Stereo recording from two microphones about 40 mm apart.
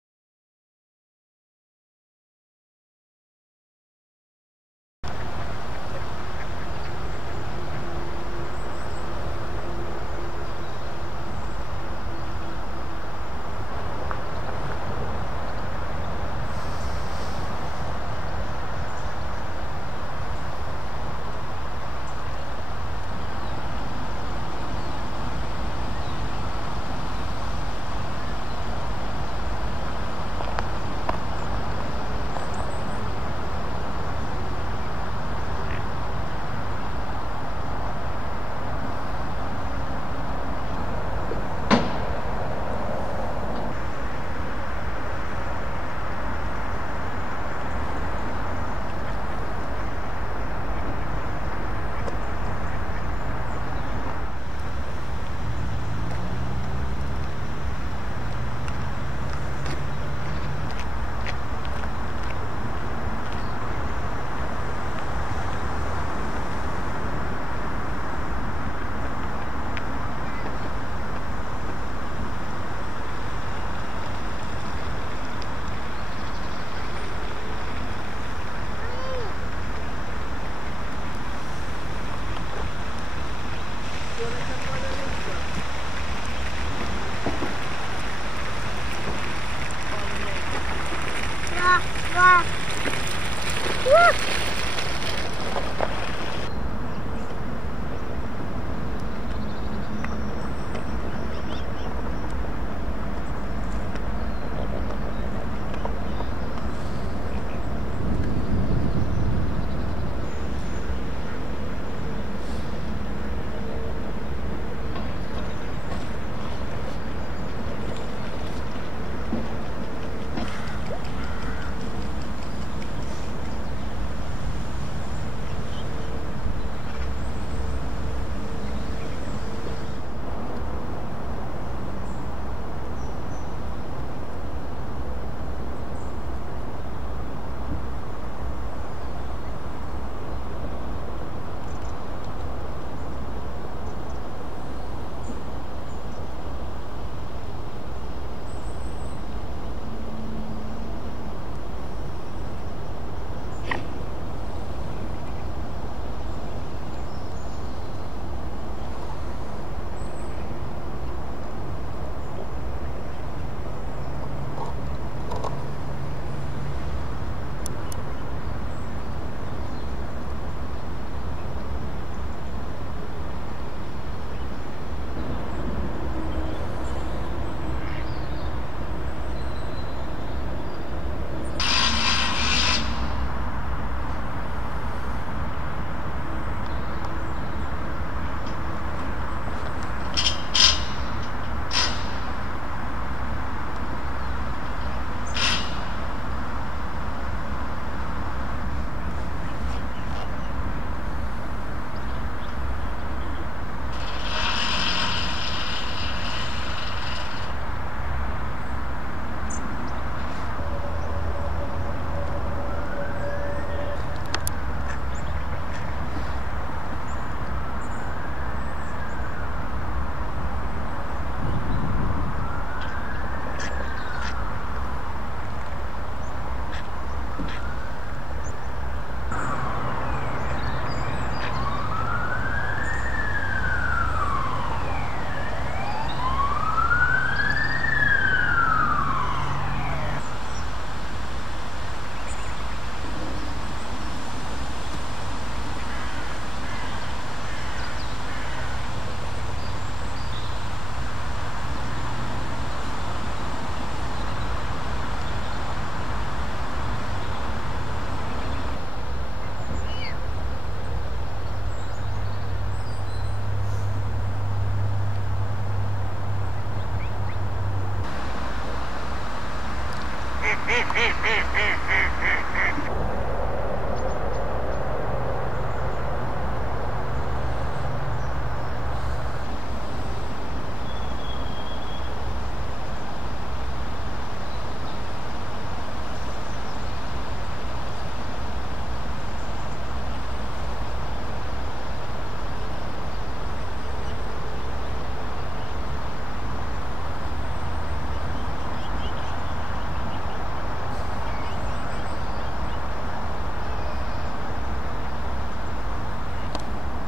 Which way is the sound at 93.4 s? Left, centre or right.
Left.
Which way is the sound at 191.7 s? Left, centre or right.
Right.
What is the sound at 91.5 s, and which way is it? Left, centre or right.
Boat, left.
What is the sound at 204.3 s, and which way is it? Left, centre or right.
Vehicle, right.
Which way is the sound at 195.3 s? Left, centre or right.
Right.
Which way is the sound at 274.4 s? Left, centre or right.
Centre.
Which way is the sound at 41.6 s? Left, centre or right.
Right.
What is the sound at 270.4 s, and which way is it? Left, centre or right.
Duck, centre.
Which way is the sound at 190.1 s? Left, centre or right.
Right.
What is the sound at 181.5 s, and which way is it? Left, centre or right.
Mechanisms, right.